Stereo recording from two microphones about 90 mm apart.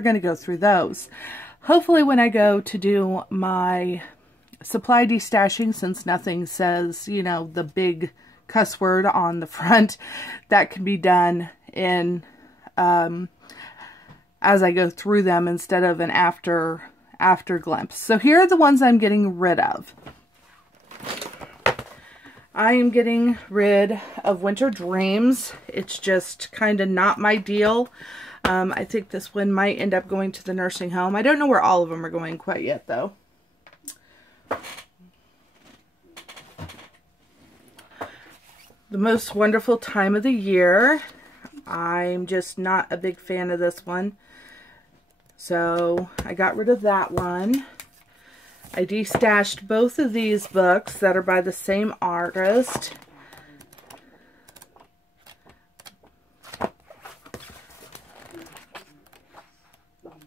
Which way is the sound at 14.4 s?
35° left (ahead or behind).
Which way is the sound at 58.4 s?
15° left (ahead or behind).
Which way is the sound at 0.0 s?
35° left (ahead or behind).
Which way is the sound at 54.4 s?
45° right (ahead or behind).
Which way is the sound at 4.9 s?
35° left (ahead or behind).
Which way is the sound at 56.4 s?
40° right (ahead or behind).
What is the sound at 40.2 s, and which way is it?
Speech, 15° left (ahead or behind).